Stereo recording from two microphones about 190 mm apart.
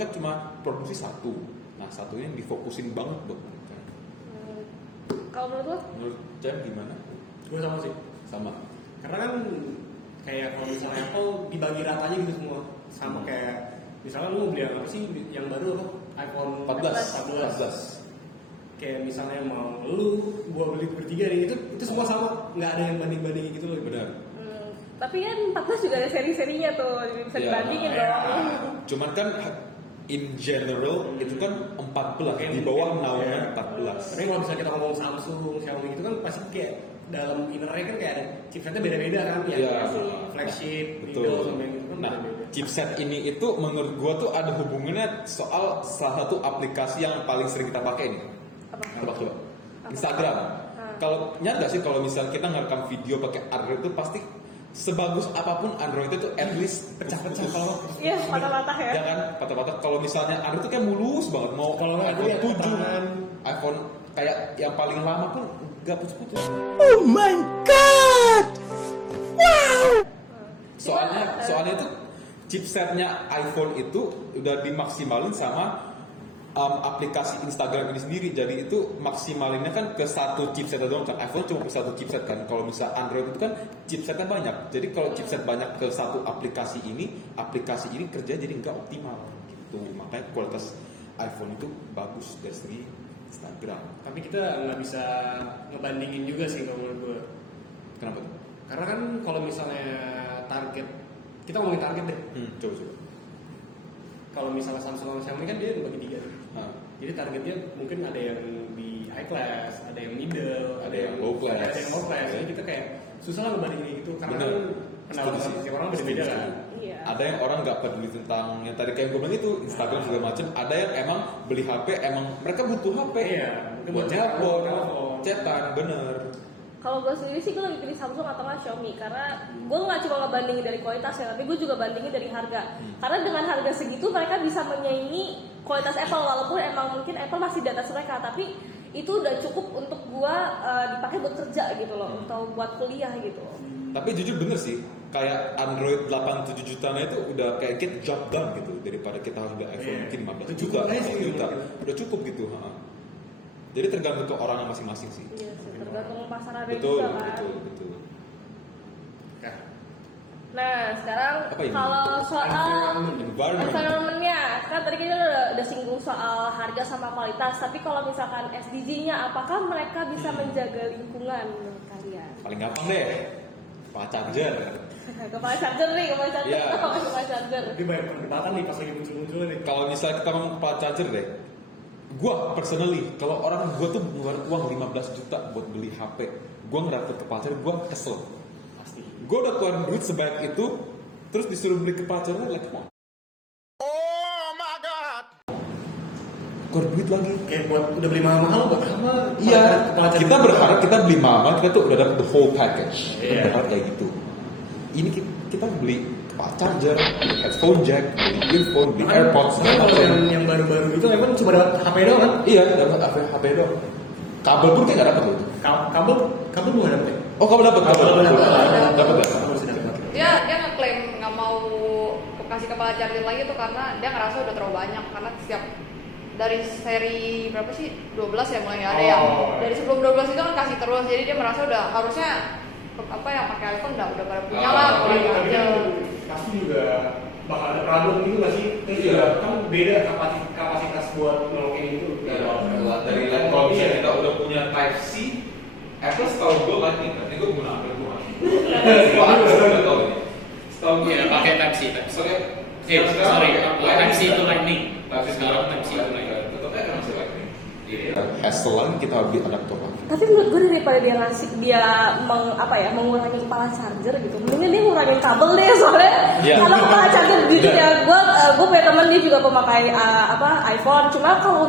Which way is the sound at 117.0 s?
45° left (ahead or behind).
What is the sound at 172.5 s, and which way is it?
A man's voice, 45° left (ahead or behind).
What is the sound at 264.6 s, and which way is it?
A woman's voice, 15° right (ahead or behind).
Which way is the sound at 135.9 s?
10° right (ahead or behind).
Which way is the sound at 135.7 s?
10° right (ahead or behind).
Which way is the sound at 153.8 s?
45° left (ahead or behind).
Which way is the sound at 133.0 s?
10° right (ahead or behind).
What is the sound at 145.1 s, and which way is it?
A man's voice, 45° left (ahead or behind).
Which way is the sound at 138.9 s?
10° right (ahead or behind).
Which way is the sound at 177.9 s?
50° left (ahead or behind).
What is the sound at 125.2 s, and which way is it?
Speech, 50° left (ahead or behind).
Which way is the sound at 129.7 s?
10° right (ahead or behind).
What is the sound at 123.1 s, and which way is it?
Speech, 50° left (ahead or behind).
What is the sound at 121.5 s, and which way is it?
Speech, 45° left (ahead or behind).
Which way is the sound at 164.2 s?
10° right (ahead or behind).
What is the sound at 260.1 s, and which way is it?
A woman's voice, 15° right (ahead or behind).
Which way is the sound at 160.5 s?
10° right (ahead or behind).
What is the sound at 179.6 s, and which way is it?
A man's voice, 40° left (ahead or behind).